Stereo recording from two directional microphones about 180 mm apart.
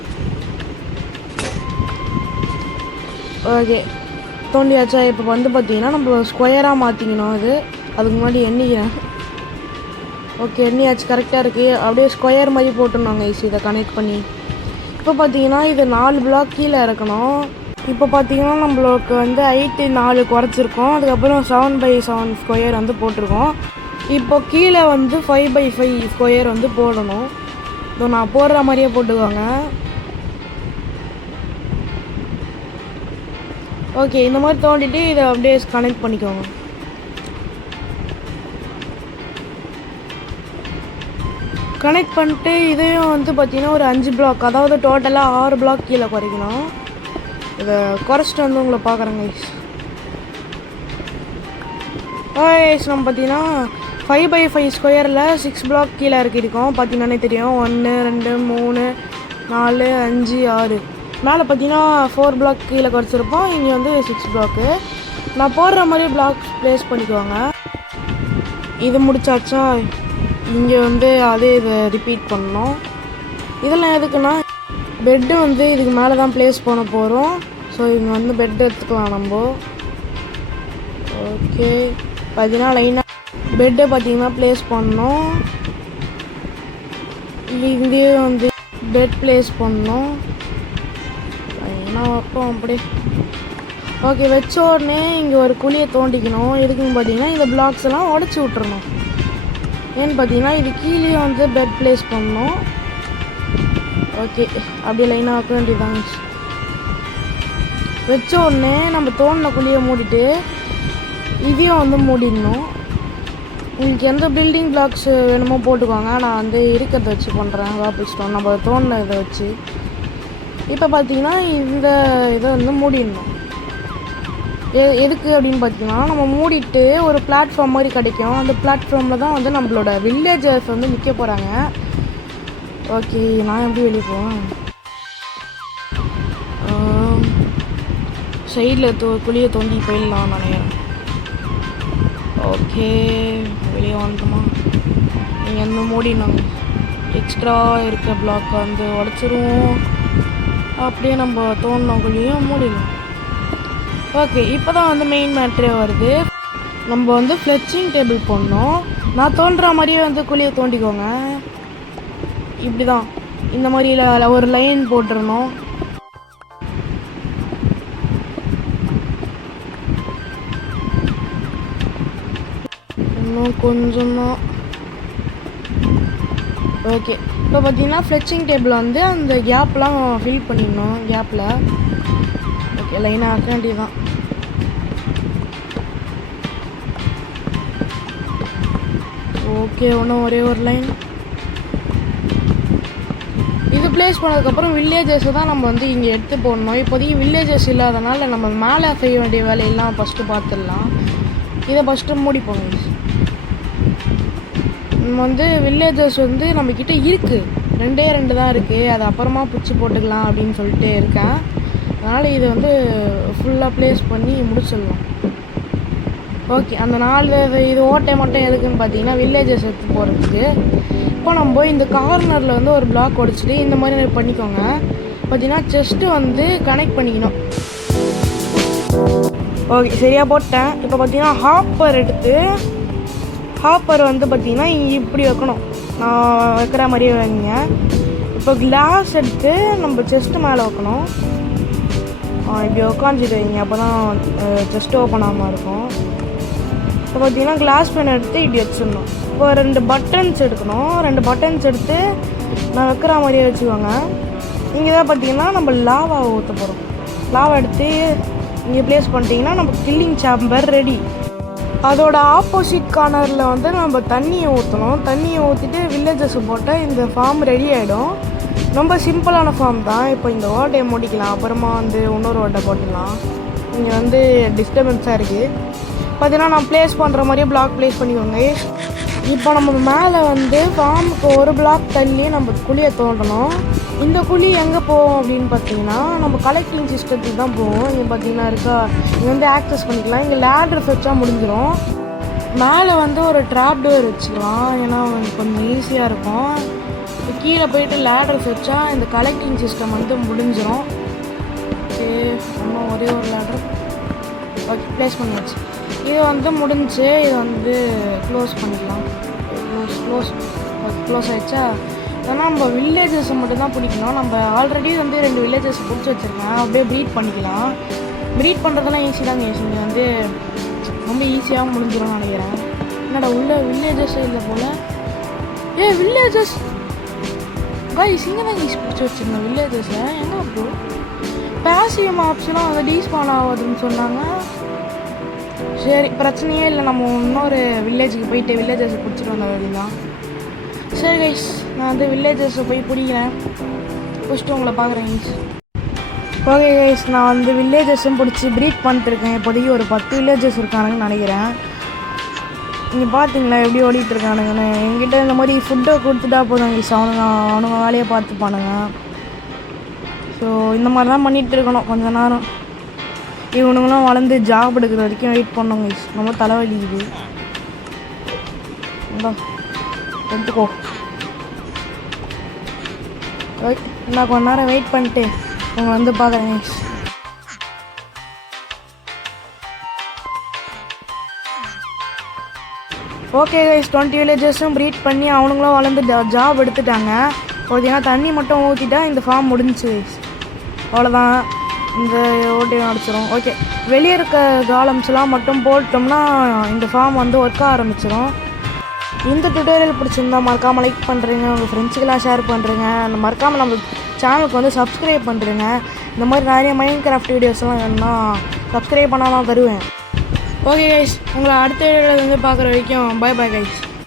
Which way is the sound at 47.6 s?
25° left (ahead or behind).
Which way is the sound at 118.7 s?
20° left (ahead or behind).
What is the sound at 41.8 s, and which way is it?
Speech, 20° left (ahead or behind).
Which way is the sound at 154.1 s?
30° left (ahead or behind).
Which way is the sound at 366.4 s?
15° left (ahead or behind).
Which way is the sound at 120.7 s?
20° left (ahead or behind).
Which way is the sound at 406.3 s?
15° left (ahead or behind).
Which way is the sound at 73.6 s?
20° left (ahead or behind).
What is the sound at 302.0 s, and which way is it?
Speech, 20° left (ahead or behind).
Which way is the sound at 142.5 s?
30° left (ahead or behind).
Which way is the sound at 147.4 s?
30° left (ahead or behind).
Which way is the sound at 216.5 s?
20° left (ahead or behind).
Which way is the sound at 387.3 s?
Centre (ahead or behind).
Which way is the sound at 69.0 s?
20° left (ahead or behind).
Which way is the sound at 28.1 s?
20° left (ahead or behind).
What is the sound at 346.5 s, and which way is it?
Speech, 20° left (ahead or behind).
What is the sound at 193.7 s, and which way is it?
Speech, 25° left (ahead or behind).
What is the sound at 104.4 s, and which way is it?
Speech, 25° left (ahead or behind).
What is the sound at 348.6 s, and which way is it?
Speech, 15° left (ahead or behind).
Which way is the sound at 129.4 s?
20° left (ahead or behind).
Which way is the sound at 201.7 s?
25° left (ahead or behind).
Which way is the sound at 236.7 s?
15° left (ahead or behind).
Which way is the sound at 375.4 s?
Centre (ahead or behind).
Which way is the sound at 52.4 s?
25° left (ahead or behind).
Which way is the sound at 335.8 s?
20° left (ahead or behind).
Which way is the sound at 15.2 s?
20° left (ahead or behind).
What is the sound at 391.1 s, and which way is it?
Speech, 15° left (ahead or behind).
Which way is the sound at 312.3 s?
20° left (ahead or behind).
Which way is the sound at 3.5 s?
25° left (ahead or behind).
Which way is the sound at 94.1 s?
20° left (ahead or behind).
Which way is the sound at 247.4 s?
15° left (ahead or behind).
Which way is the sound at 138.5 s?
30° left (ahead or behind).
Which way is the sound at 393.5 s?
15° left (ahead or behind).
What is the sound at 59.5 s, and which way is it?
Speech, 20° left (ahead or behind).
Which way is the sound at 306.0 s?
25° left (ahead or behind).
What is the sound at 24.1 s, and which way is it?
Speech, 25° left (ahead or behind).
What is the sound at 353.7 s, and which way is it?
Speech, 20° left (ahead or behind).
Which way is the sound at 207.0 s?
25° left (ahead or behind).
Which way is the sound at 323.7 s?
20° left (ahead or behind).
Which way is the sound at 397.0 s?
10° left (ahead or behind).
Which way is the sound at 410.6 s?
30° left (ahead or behind).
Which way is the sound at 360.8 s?
15° left (ahead or behind).